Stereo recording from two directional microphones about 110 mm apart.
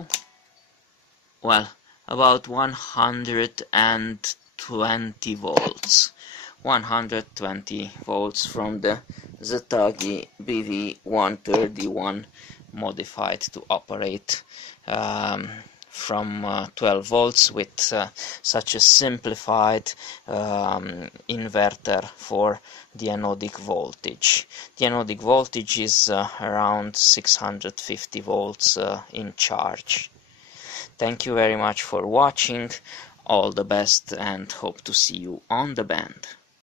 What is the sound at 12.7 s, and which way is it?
Speech, 20° left (ahead or behind).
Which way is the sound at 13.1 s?
40° left (ahead or behind).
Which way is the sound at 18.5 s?
35° left (ahead or behind).